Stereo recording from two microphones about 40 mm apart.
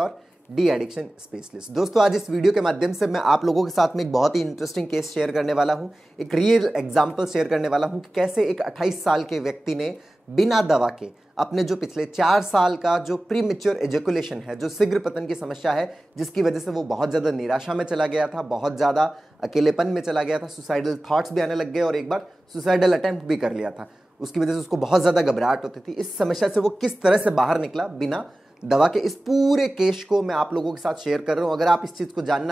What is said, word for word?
और de addiction specialist. दोस्तों आज इस वीडियो के माध्यम से मैं आप लोगों के साथ में एक बहुत ही इंटरेस्टिंग केस शेयर करने वाला हूं, एक रियल एग्जांपल शेयर करने वाला हूं कि कैसे एक अट्ठाईस साल के व्यक्ति ने बिना दवा के अपने जो पिछले चार साल का जो प्रीमेच्योर एजैकुलेशन है, जो शीघ्र पतन की समस्या है, जिसकी वजह से वो बहुत ज़्यादा निराशा में चला गया था, बहुत ज़्यादा अकेलेपन में चला गया था, सुसाइडल थॉट्स भी आने लग गए और एक बार सुसाइडल अटेम्प्ट भी कर लिया था। उसकी वजह से उसको बहुत ज़्यादा घबराहट होती थी। इस समस्या से वो किस तरह से बाहर निकला बिना दवा के, इस पूरे केस को मैं आप लोगों के साथ शेयर कर रहा हूं। अगर आप इस चीज को जानना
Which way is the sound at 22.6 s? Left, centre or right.
Centre.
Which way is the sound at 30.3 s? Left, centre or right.
Centre.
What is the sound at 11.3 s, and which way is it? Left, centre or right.
Speech, centre.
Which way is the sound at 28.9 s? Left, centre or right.
Centre.